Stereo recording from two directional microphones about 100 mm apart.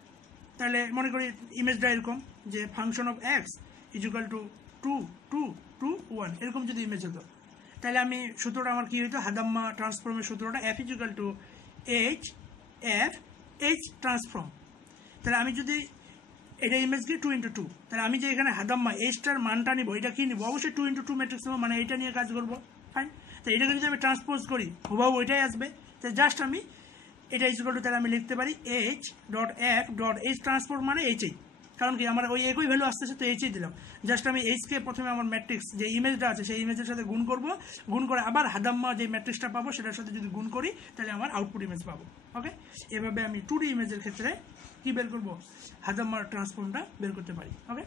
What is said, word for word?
তাহলে মনে করি ইমেজটা এরকম যে function of x equal to two two two one, এরকম যদি ইমেজ হতো তাহলে আমি সূত্রটা আমার কি হইতো, হাদাম্মা ট্রান্সফর্মের সূত্রটা F equal to H F H transform. তাহলে আমি যদি এটা ইমেজকে টু ইন্টু টু, তাহলে আমি যে এখানে হাদাম্মা এইচটার মানটা নিব, এটা কি নিব, অবশ্যই টু ইন্টু টু ম্যাট্রিক্স নেবো, মানে এটা নিয়ে কাজ করবো। ফাইন, তো এটাকে যদি আমি ট্রান্সপোজ করি হুবাহু ওইটাই আসবে। তো জাস্ট আমি এটা ইকুয়াল টু তাহলে আমি লিখতে পারি H dot F dot H transform মানে এইচই, কারণ কি আমার ওই একই ভ্যালু আসতেছে তো এইচই দিলাম। জাস্ট আমি এইচকে প্রথমে আমার ম্যাট্রিক্স যে ইমেজটা আছে সেই ইমেজের সাথে গুণ করব, গুণ করে আবার হাদাম্মা যে ম্যাট্রিক্সটা পাবো সেটার সাথে যদি গুণ করি তাহলে আমার আউটপুট ইমেজ পাবো। ওকে, এভাবে আমি টু ডি ইমেজের ক্ষেত্রে কি বের করবো, হাদাম্মার ট্রান্সফর্মটা বের করতে পারি। ওকে।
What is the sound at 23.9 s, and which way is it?
A man's voice, 25° right (ahead or behind).